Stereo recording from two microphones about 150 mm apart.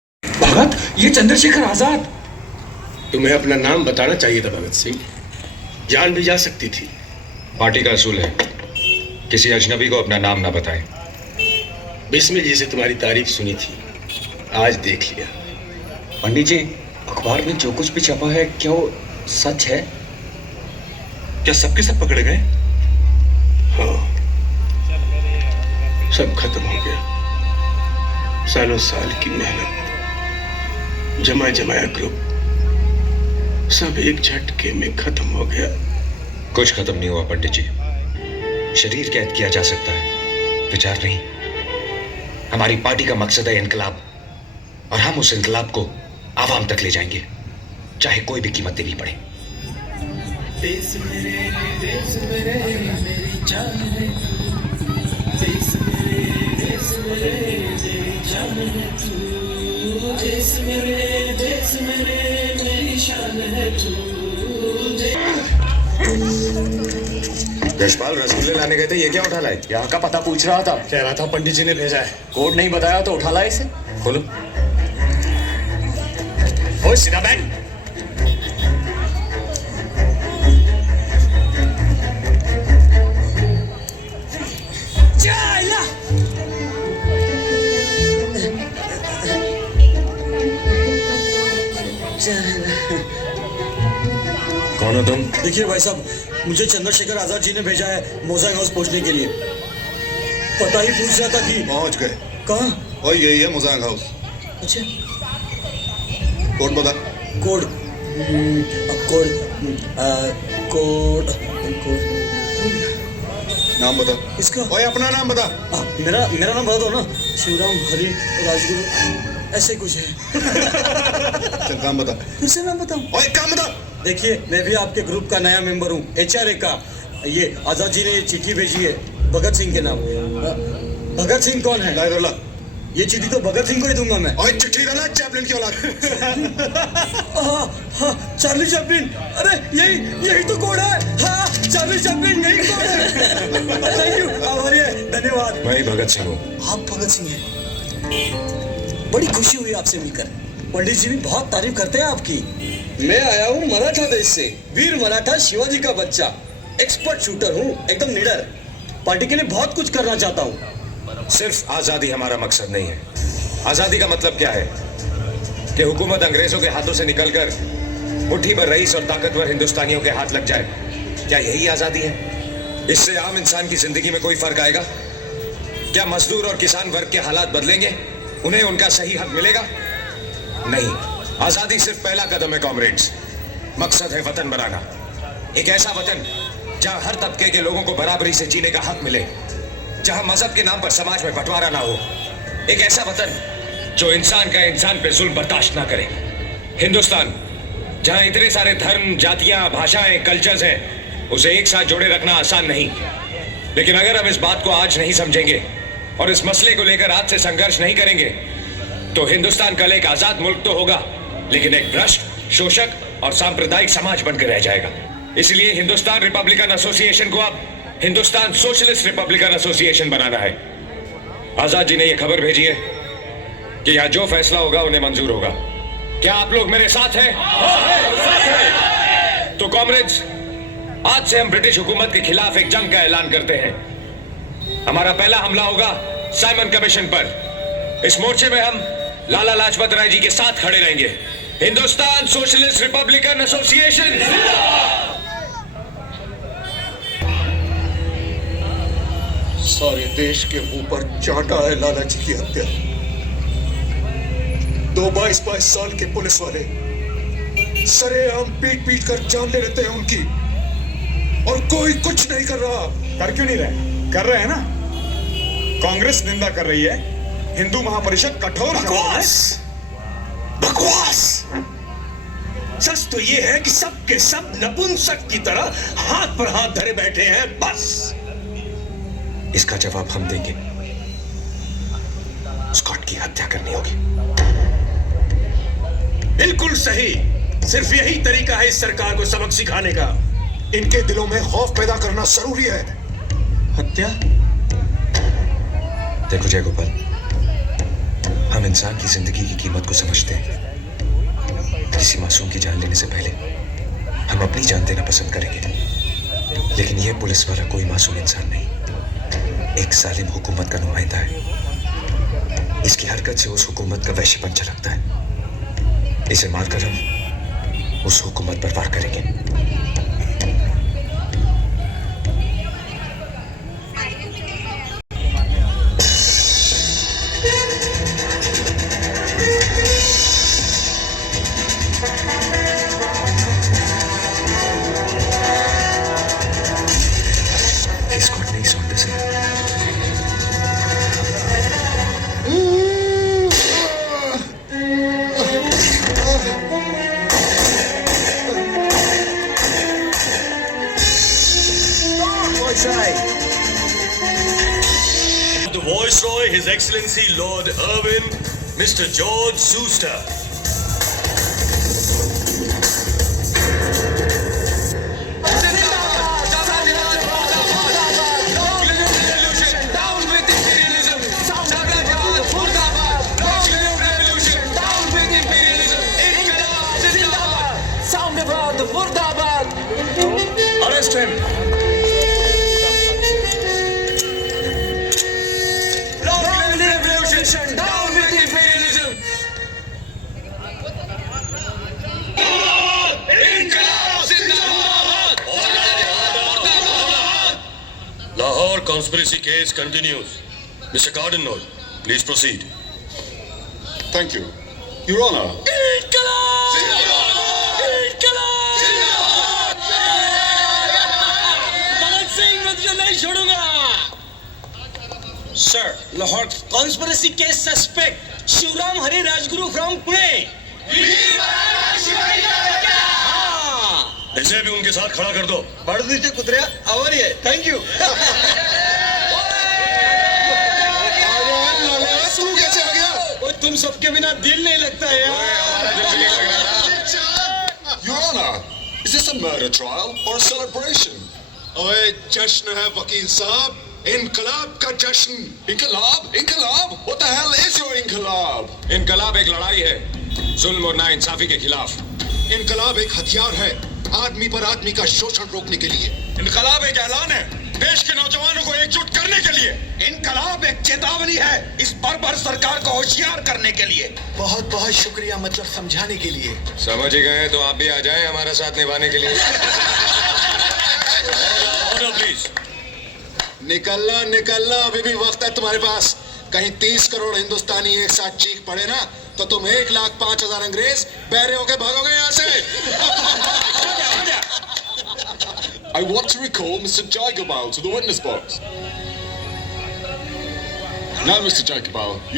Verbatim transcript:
भगत, ये चंद्रशेखर आजाद। तुम्हें अपना नाम बताना चाहिए था भगत सिंह, जान भी जा सकती थी। पार्टी का असूल है किसी अजनबी को अपना नाम ना बताएं। बिस्मिल जी से तुम्हारी तारीफ सुनी थी, आज देख लिया। पंडित जी, अखबार में जो कुछ भी छपा है क्या वो सच है? क्या सबके सब पकड़े गए? हाँ, सब खत्म हो गया। सालों साल की मेहनत, जमा जमाया ग्रुप सब एक झटके में खत्म हो गया। कुछ खत्म नहीं हुआ पंडित जी। शरीर कैद किया जा सकता है, विचार नहीं। हमारी पार्टी का मकसद है इनकलाब, और हम उस इनकलाब को आवाम तक ले जाएंगे, चाहे कोई भी कीमत देनी पड़े। देश मेरे, देश मेरे, मेरी जान है। देश मेरे, देश मेरे, मेरी जान है तू। देश मेरे, देश मेरे, मेरी शान है तू। यशपाल, रसगुल्ले लाने गए थे, ये क्या उठा लाए? यहाँ का पता पूछ रहा था। कह रहा था पंडित जी ने भेजा है। कोड नहीं बताया तो उठा लाए इसे। खोलो। ओ सीधा बैठ। कौन हो तुम? देखिए भाई साहब, मुझे चंद्रशेखर आजाद जी ने भेजा है मोज़ेक हाउस पहुंचने के लिए। पता ही पूछ रहा था कि पहुंच गए। कहाँ? और यही है मोज़ेक हाउस। अच्छा, कोड बता। कोड कोड कोड कोड नाम बता इसका। ओए अपना नाम बता। आ, मेरा मेरा नाम बता दो ना। शिवराम हरि राजगुरु ऐसे कुछ है। चल काम बता। दूसरा नाम बताऊं? ओए काम बता। देखिए, मैं भी आपके ग्रुप का नया मेंबर हूँ, एचआरए का। ये आजाद जी ने ये चिट्ठी भेजी है भगत सिंह के नाम। भगत सिंह कौन है? लाइदुल्ला। ये चिट्ठी तो भगत सिंह को ही दूंगा मैं। और चिट्ठी डाला चैपलिन की औलाद। हाँ हाँ, चार्ली चैपलिन। अरे यही यही तो कोड है। हाँ, चार्ली चैपलिन यही कोड है। थैंक यू, आभारी है, धन्यवाद। मैं भगत सिंह हूँ। आप भगत सिंह हैं? बड़ी खुशी हुई आपसे मिलकर। पंडित जी भी बहुत तारीफ करते हैं आपकी। मैं आया हूँ मराठा देश से, वीर मराठा शिवाजी का बच्चा। एक्सपर्ट शूटर हूँ, एकदम निडर। पार्टी के लिए बहुत कुछ करना चाहता हूँ। सिर्फ आजादी हमारा मकसद नहीं है। आजादी का मतलब क्या है कि हुकूमत अंग्रेजों के हाथों से निकलकर मुट्ठी भर रईस और ताकतवर हिंदुस्तानियों के हाथ लग जाए, क्या यही आजादी है? इससे आम इंसान की जिंदगी में कोई फर्क आएगा? क्या मजदूर और किसान वर्ग के हालात बदलेंगे? उन्हें उनका सही हक मिलेगा? नहीं। आजादी सिर्फ पहला कदम है कॉमरेड्स। मकसद है वतन बनाना, एक ऐसा वतन जहां हर तबके के लोगों को बराबरी से जीने का हक मिले, जहां मजहब के नाम पर समाज में बंटवारा ना हो, एक ऐसा वतन जो इंसान का इंसान पे जुल्म बर्दाश्त ना करे। हिंदुस्तान जहां इतने सारे धर्म, जातियां, भाषाएं, कल्चर्स हैं, उसे एक साथ जोड़े रखना आसान नहीं। लेकिन अगर हम इस बात को आज नहीं समझेंगे और इस मसले को लेकर आज से संघर्ष नहीं करेंगे, तो हिंदुस्तान कल एक आजाद मुल्क तो होगा, लेकिन एक भ्रष्ट, शोषक और सांप्रदायिक समाज बनकर रह जाएगा। इसलिए हिंदुस्तान रिपब्लिकन एसोसिएशन को अब हिंदुस्तान सोशलिस्ट रिपब्लिकन एसोसिएशन बनाना है। आजाद जी ने यह खबर भेजी है कि यहां जो फैसला होगा उन्हें मंजूर होगा। क्या आप लोग मेरे साथ हैं? तो कॉमरेड्स, आज से हम ब्रिटिश हुकूमत के खिलाफ एक जंग का ऐलान करते हैं। हमारा पहला हमला होगा साइमन कमीशन पर। इस मोर्चे में हम लाला लाजपत राय जी के साथ खड़े रहेंगे। हिंदुस्तान सोशलिस्ट रिपब्लिकन एसोसिएशन सारे देश के मुंह पर चाटा है लाला जी की हत्या। दो बाईस बाईस साल के पुलिस वाले सरेआम पीट पीट कर जान ले लेते हैं उनकी, और कोई कुछ नहीं कर रहा। कर क्यों नहीं रहे? कर रहे हैं ना। कांग्रेस निंदा कर रही है, हिंदू महापरिषद कठोर बकवास बकवास। सच तो ये है कि सब के सब नपुंसक की तरह हाथ पर हाथ धरे बैठे हैं, बस। इसका जवाब हम देंगे। स्कॉट की हत्या करनी होगी। बिल्कुल सही। सिर्फ यही तरीका है इस सरकार को सबक सिखाने का। इनके दिलों में खौफ पैदा करना जरूरी है। हत्या? देखो जयगोपाल, हम इंसान की जिंदगी की कीमत को समझते हैं। किसी मासूम की जान लेने से पहले हम अपनी जान देना पसंद करेंगे, लेकिन यह पुलिस वाला कोई मासूम इंसान नहीं, एक जालिम हुकूमत का नुमाइंदा है। इसकी हरकत से उस हुकूमत का वहशीपन झलकता है। इसे मारकर हम उस हुकूमत पर वार करेंगे। The Viceroy, His Excellency Lord Irwin, Mister George Schuster. Arrest him. Down with imperialism! Lahore conspiracy case continues. Mister Cardinal, please proceed. Thank you, Your Honor. Sir, Lahore conspiracy case suspect Shivram Hari Rajguru from Pune. इसे भी उनके साथ खड़ा कर दो। पढ़ दीजिए कुतरिया, our ही है। Thank you. शुरू कैसे हो गया? वो तुम सबके बिना दिल नहीं लगता है यार। Your Honor, is this a murder trial or a celebration? ओए जश्न है वकील साहब, इनकलाब का जश्न। इनकलाब? इनकलाब? What the hell is your इनकलाब? इनकलाब एक लड़ाई है जुल्म और नाइंसाफी के खिलाफ। इनकलाब एक हथियार है आदमी पर आदमी का शोषण रोकने के लिए। इनकलाब एक ऐलान है देश के नौजवानों को एकजुट करने के लिए। इनकलाब एक चेतावनी है इस बर्बर सरकार को होशियार करने के लिए। बहुत बहुत शुक्रिया, मतलब समझाने के लिए। समझ ही गए तो आप भी आ जाएं हमारा साथ निभाने के लिए। Order please. निकलना निकलना, अभी भी वक्त है तुम्हारे पास। कहीं तीस करोड़ हिंदुस्तानी एक साथ चीख पड़े ना तो तुम एक लाख पांच हजार अंग्रेज बहरे होके भागोगे यहाँ से। I want to recall Mister Jayagopal to the witness box. Now, Mister Jayagopal,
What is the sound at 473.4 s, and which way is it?
Speech, 35° right (ahead or behind).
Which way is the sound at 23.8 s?
25° right (ahead or behind).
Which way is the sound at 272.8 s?
20° right (ahead or behind).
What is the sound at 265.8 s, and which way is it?
Speech, 20° right (ahead or behind).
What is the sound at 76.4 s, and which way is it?
Music, 25° right (ahead or behind).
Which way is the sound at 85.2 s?
25° right (ahead or behind).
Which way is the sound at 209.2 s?
20° right (ahead or behind).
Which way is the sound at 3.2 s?
30° right (ahead or behind).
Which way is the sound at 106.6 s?
25° right (ahead or behind).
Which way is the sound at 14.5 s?
25° right (ahead or behind).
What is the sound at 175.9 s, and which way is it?
Speech, 25° right (ahead or behind).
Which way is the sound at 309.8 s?
25° right (ahead or behind).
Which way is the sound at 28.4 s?
25° right (ahead or behind).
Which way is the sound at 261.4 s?
20° right (ahead or behind).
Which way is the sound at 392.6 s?
70° right (ahead or behind).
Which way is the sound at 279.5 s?
20° right (ahead or behind).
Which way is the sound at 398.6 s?
30° right (ahead or behind).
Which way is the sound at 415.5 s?
35° right (ahead or behind).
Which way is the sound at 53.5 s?
35° right (ahead or behind).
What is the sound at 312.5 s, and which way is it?
Vehicle, 55° right (ahead or behind).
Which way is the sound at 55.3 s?
30° right (ahead or behind).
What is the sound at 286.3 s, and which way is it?
A man's voice, 25° right (ahead or behind).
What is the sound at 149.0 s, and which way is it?
Speech, 25° right (ahead or behind).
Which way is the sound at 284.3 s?
25° right (ahead or behind).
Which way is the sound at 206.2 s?
15° right (ahead or behind).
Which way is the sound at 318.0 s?
20° right (ahead or behind).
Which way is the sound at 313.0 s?
25° right (ahead or behind).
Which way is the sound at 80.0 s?
20° right (ahead or behind).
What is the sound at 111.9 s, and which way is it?
Music, 25° right (ahead or behind).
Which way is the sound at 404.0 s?
30° right (ahead or behind).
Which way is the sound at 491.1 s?
30° right (ahead or behind).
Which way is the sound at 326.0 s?
20° right (ahead or behind).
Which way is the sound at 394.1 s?
25° right (ahead or behind).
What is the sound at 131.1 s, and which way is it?
Speech, 25° right (ahead or behind).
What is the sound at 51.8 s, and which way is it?
Speech, 25° right (ahead or behind).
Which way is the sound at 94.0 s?
25° right (ahead or behind).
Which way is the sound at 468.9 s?
30° right (ahead or behind).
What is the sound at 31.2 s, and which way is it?
Speech, 25° right (ahead or behind).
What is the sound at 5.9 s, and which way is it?
Speech, 25° right (ahead or behind).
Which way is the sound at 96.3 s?
25° right (ahead or behind).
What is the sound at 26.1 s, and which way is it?
Speech, 25° right (ahead or behind).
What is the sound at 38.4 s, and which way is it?
Music, 25° right (ahead or behind).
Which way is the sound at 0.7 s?
25° right (ahead or behind).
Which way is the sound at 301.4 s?
25° right (ahead or behind).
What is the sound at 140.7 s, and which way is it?
Music, 25° right (ahead or behind).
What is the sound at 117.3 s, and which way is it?
Speech, 25° right (ahead or behind).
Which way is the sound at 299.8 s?
25° right (ahead or behind).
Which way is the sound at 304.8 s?
25° right (ahead or behind).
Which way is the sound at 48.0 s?
25° right (ahead or behind).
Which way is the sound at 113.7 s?
25° right (ahead or behind).